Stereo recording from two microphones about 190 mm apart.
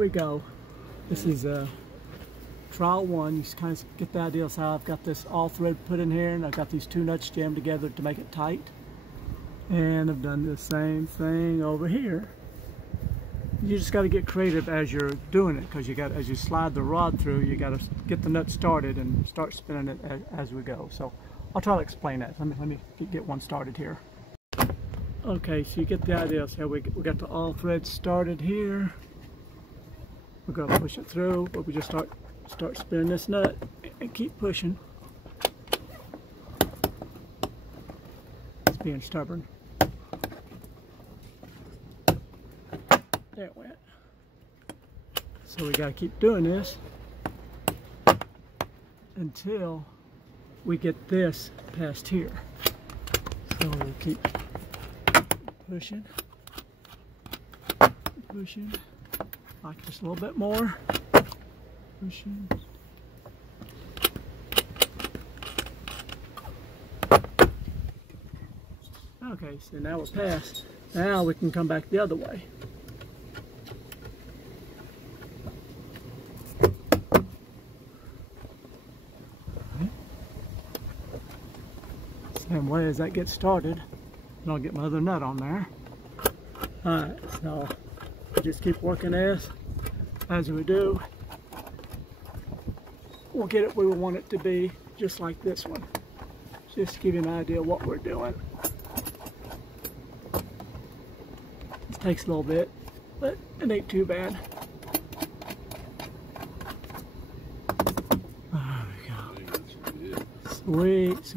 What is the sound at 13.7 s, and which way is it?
Speech, centre (ahead or behind).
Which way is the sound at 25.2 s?
10° left (ahead or behind).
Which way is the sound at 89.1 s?
15° left (ahead or behind).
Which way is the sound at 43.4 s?
10° left (ahead or behind).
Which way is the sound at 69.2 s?
5° left (ahead or behind).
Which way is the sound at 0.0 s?
15° right (ahead or behind).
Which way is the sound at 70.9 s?
Centre (ahead or behind).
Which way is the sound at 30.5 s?
10° left (ahead or behind).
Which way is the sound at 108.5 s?
Centre (ahead or behind).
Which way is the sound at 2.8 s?
25° right (ahead or behind).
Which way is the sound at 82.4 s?
10° left (ahead or behind).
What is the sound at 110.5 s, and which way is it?
Speech, centre (ahead or behind).